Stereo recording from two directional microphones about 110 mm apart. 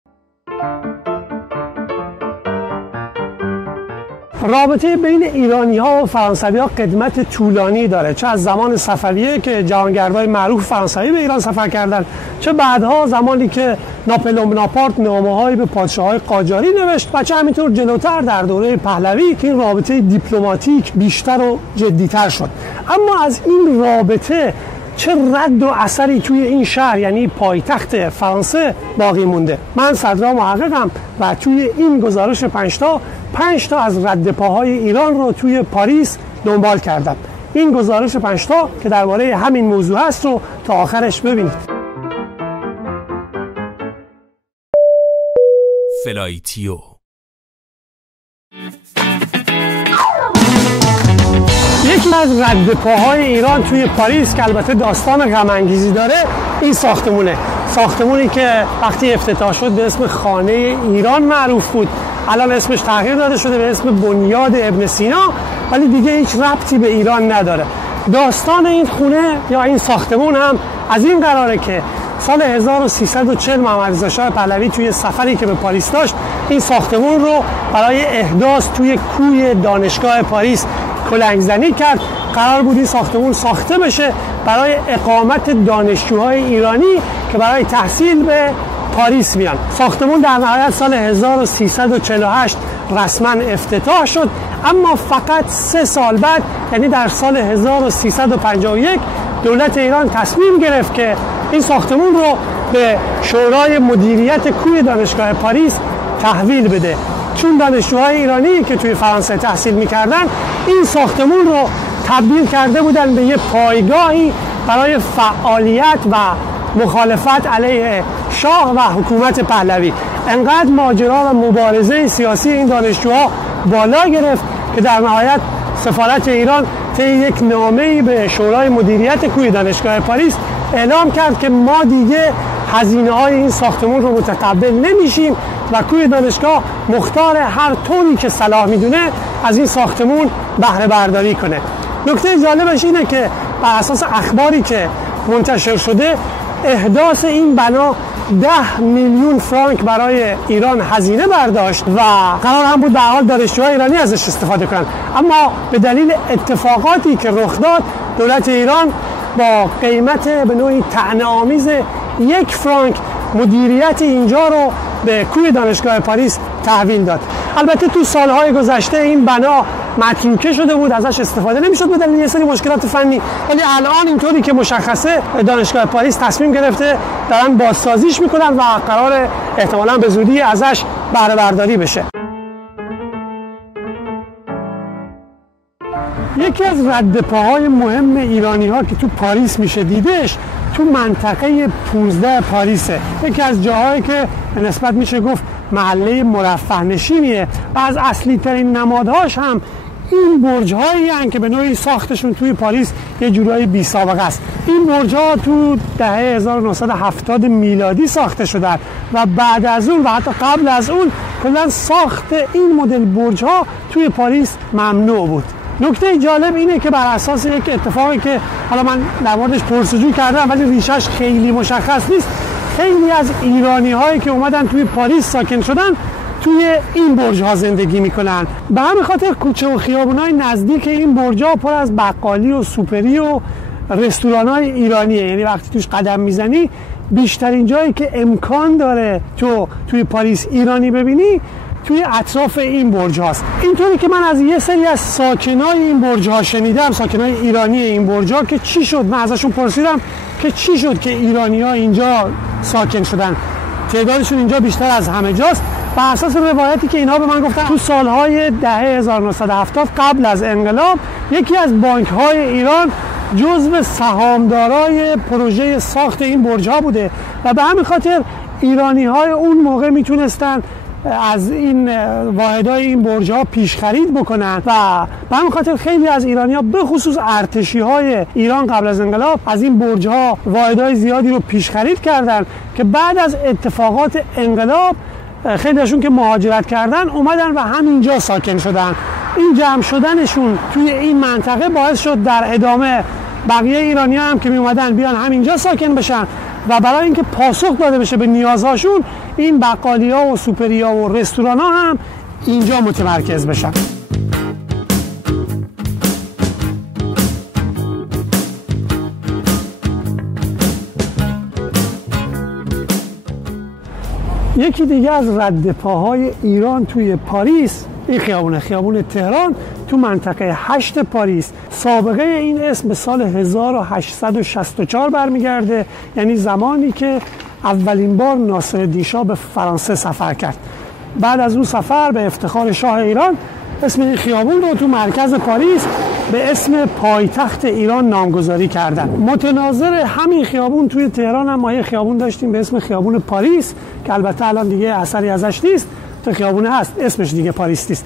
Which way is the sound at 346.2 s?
35° left (ahead or behind).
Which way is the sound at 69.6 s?
5° left (ahead or behind).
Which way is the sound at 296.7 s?
15° left (ahead or behind).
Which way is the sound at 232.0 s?
10° left (ahead or behind).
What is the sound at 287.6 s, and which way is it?
Speech, 40° left (ahead or behind).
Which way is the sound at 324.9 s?
20° left (ahead or behind).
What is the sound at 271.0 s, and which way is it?
A man's voice, 50° left (ahead or behind).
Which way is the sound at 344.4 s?
35° left (ahead or behind).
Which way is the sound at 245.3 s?
40° left (ahead or behind).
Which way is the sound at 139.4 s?
15° left (ahead or behind).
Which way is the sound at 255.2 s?
25° left (ahead or behind).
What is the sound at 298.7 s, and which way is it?
A man's voice, 15° left (ahead or behind).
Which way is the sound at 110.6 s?
Centre (ahead or behind).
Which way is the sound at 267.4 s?
15° left (ahead or behind).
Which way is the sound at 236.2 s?
25° left (ahead or behind).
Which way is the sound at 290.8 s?
35° left (ahead or behind).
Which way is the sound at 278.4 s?
10° left (ahead or behind).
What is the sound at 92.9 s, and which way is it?
Speech, 20° left (ahead or behind).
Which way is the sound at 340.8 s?
25° left (ahead or behind).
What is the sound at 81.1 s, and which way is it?
Speech, 15° left (ahead or behind).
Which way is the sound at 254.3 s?
45° left (ahead or behind).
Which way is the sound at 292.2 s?
10° left (ahead or behind).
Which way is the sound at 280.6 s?
25° left (ahead or behind).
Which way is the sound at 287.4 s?
20° left (ahead or behind).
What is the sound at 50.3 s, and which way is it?
Music, centre (ahead or behind).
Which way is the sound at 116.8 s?
15° left (ahead or behind).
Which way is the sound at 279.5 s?
40° left (ahead or behind).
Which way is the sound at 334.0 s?
60° left (ahead or behind).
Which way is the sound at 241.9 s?
40° left (ahead or behind).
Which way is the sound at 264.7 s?
35° left (ahead or behind).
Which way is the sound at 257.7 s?
10° left (ahead or behind).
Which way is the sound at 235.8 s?
40° left (ahead or behind).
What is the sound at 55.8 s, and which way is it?
Speech, 35° left (ahead or behind).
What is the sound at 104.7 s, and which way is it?
Speech, 15° left (ahead or behind).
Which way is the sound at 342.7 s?
30° left (ahead or behind).